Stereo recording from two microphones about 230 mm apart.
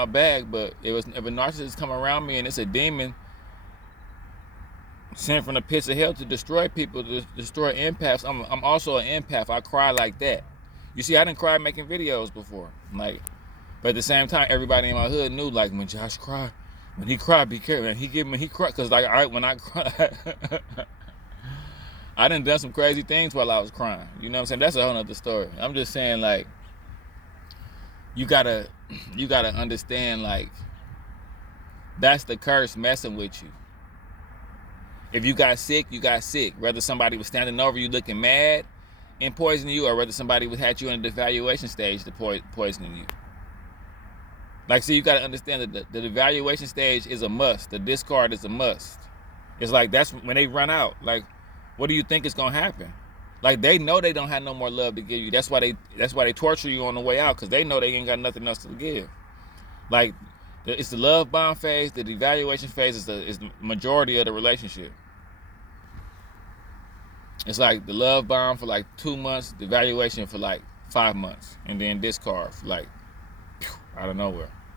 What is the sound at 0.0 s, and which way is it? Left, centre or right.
Speech, centre.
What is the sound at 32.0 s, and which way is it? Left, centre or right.
Speech, centre.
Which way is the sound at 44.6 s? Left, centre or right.
Centre.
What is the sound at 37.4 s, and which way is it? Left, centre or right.
A man's voice, centre.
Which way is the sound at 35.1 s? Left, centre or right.
Centre.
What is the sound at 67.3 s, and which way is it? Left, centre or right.
Speech, centre.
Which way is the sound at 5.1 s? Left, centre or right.
Centre.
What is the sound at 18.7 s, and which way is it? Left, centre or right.
Speech, centre.